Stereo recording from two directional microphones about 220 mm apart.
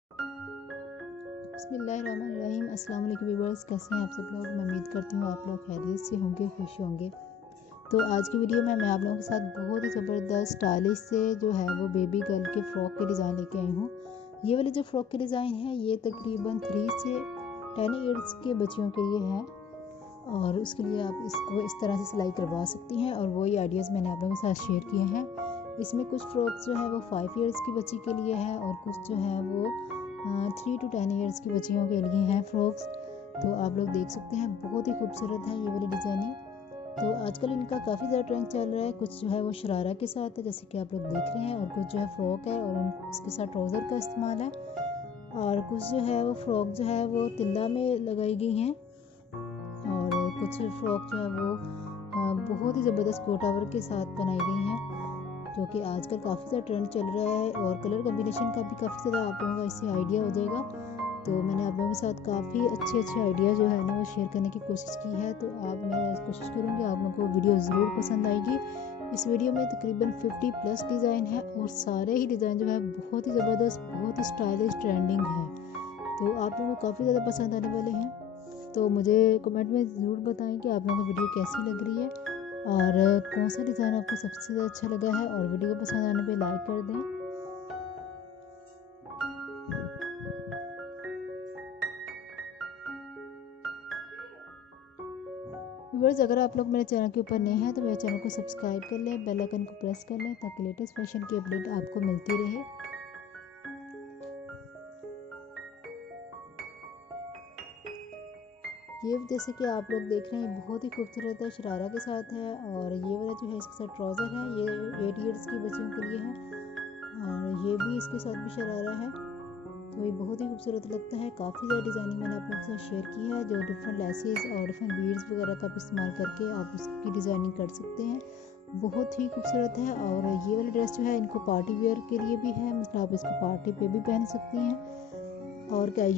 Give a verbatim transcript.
बिस्मिल्लाहिर्रहमानिर्रहीम। अस्सलाम वालेकुम व्यूअर्स, कैसे हैं आप सब लोग। मैं उम्मीद करती हूँ आप लोग खैरियत से होंगे, खुश होंगे। तो आज की वीडियो में मैं आप लोगों के साथ बहुत ही ज़बरदस्त स्टाइलिश से जो है वो बेबी गर्ल के फ़्रॉक के डिज़ाइन लेके आई हूँ। ये वाली जो फ़्रॉक के डिज़ाइन है ये तकरीबन थ्री से टेन ईयर्स के बच्चियों के लिए है और उसके लिए आप इसको इस तरह से सिलाई करवा सकती हैं और वही आइडियाज़ मैंने आप लोगों के साथ शेयर किए हैं। इसमें कुछ फ्रॉक्स जो है वो फाइव ईयर्स की बच्ची के लिए है और कुछ जो है वो थ्री टू टेन ईयर्स की बच्चियों के लिए हैं फ्रॉक्स। तो आप लोग देख सकते हैं बहुत ही खूबसूरत है ये वाली डिज़ाइनिंग। तो आजकल इनका काफ़ी ज़्यादा ट्रेंड चल रहा है। कुछ जो है वो शरारा के साथ है जैसे कि आप लोग देख रहे हैं और कुछ जो है फ्रॉक है और उसके साथ ट्राउज़र का इस्तेमाल है और कुछ जो है वो फ्रॉक जो है वो तिल्ला में लगाई गई हैं और कुछ फ्रॉक जो है वो बहुत ही ज़बरदस्त कोटा वर्क के साथ बनाई गई हैं जो कि आजकल काफ़ी ज़्यादा ट्रेंड चल रहा है और कलर कम्बिनेशन का भी काफ़ी ज़्यादा आप लोगों का इससे आइडिया हो जाएगा। तो मैंने आप लोगों के साथ काफ़ी अच्छे अच्छे आइडिया जो है ना वो शेयर करने की कोशिश की है। तो आप मैं कोशिश करूँगी आप लोगों को वीडियो ज़रूर पसंद आएगी। इस वीडियो में तकरीबन फिफ्टी प्लस डिज़ाइन है और सारे ही डिज़ाइन जो है बहुत ही ज़बरदस्त, बहुत ही स्टाइलिश, ट्रेंडिंग है। तो आप लोगों को काफ़ी ज़्यादा पसंद आने वाले हैं। तो मुझे कमेंट में ज़रूर बताएं कि आप लोगों को वीडियो कैसी लग रही है और कौन सा डिज़ाइन आपको सबसे ज़्यादा अच्छा लगा है और वीडियो पसंद आने पे लाइक कर दें। व्यूअर्स, अगर आप लोग मेरे चैनल के ऊपर नए हैं तो मेरे चैनल को सब्सक्राइब कर लें, बेल आइकन को प्रेस कर लें ताकि लेटेस्ट फैशन की अपडेट आपको मिलती रहे। ये जैसे कि आप लोग देख रहे हैं बहुत ही खूबसूरत है, शरारा के साथ है और ये वाला जो है इसके साथ ट्राउज़र है, ये एट ईयर्स की बच्चियों के लिए है और ये भी इसके साथ भी शरारा है। तो ये बहुत ही खूबसूरत लगता है। काफ़ी ज़्यादा डिज़ाइनिंग मैंने आप लोगों के साथ शेयर की है जो डिफरेंट लेसेस और डिफरेंट बीड्स वगैरह का इस्तेमाल करके आप उसकी डिज़ाइनिंग कर सकते हैं। बहुत ही खूबसूरत है और ये वाली ड्रेस जो है इनको पार्टी वेयर के लिए भी है, मतलब आप इसको पार्टी पे भी पहन सकती हैं और क्या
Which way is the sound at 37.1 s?
25° left (ahead or behind).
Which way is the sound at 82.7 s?
35° left (ahead or behind).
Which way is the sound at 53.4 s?
30° left (ahead or behind).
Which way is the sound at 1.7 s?
30° left (ahead or behind).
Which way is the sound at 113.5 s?
25° left (ahead or behind).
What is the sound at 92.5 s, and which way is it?
Music, centre (ahead or behind).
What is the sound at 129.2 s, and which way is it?
Speech, 35° left (ahead or behind).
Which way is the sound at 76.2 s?
35° left (ahead or behind).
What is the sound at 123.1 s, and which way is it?
Speech, 30° left (ahead or behind).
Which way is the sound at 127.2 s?
35° left (ahead or behind).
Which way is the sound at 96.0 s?
40° left (ahead or behind).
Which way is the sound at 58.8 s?
30° left (ahead or behind).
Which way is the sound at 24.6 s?
45° left (ahead or behind).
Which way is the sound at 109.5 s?
20° left (ahead or behind).